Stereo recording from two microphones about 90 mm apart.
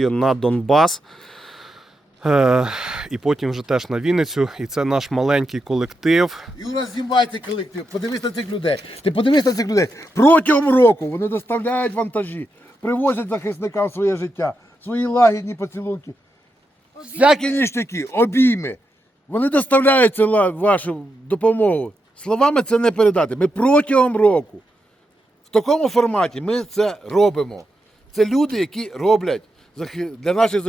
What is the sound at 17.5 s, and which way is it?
A man's voice, 30° left (ahead or behind).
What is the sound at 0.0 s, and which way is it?
Speech, 5° left (ahead or behind).